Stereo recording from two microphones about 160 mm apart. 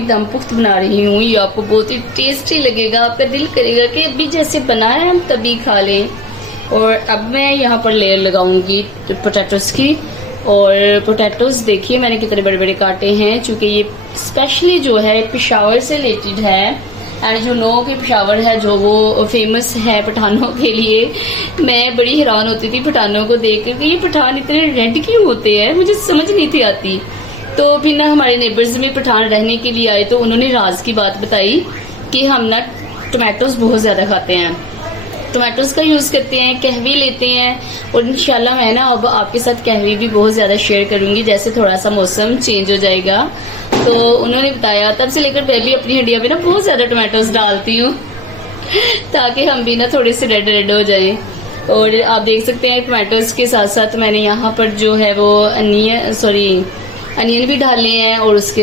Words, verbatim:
दम पुख्त बना रही हूँ, ये आपको बहुत ही टेस्टी लगेगा। आपका दिल करेगा कि अभी जैसे बनाया हम तभी खा लें। और अब मैं यहाँ पर लेयर लगाऊंगी पोटैटोज़ की। और पोटैटोज़ देखिए मैंने कितने बड़े बड़े काटे हैं, चूँकि ये स्पेशली जो है पेशावर से रिलेटेड है। एंड जो नो कि पेशावर है जो वो फेमस है पठानों के लिए। मैं बड़ी हैरान होती थी पठानों को देख कर कि ये पठान इतने रेड क्यों होते हैं, मुझे समझ नहीं थी आती। तो फिर ना हमारे नेबर्स में पठान रहने के लिए आए तो उन्होंने राज की बात बताई कि हम ना टोमेटोज़ बहुत ज़्यादा खाते हैं, टोमेटोज़ का यूज़ करते हैं, कहवी लेते हैं। और इंशाल्लाह मैं ना अब आपके साथ कहवी भी बहुत ज़्यादा शेयर करूँगी जैसे थोड़ा सा मौसम चेंज हो जाएगा। तो उन्होंने बताया, तब से लेकर मैं भी अपनी हंडिया में ना बहुत ज़्यादा टोमेटोज़ डालती हूँ ताकि हम भी ना थोड़े से रेड रेड हो जाएं। और आप देख सकते हैं टोमेटोज़ के साथ साथ मैंने यहाँ पर जो है वो अनियन सॉरी अनियन भी डाले हैं और उसके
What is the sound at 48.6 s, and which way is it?
A woman's voice, 45° left (ahead or behind).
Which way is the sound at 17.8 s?
30° left (ahead or behind).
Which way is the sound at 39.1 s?
40° left (ahead or behind).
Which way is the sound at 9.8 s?
45° left (ahead or behind).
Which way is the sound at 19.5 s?
45° left (ahead or behind).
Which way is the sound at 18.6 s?
50° left (ahead or behind).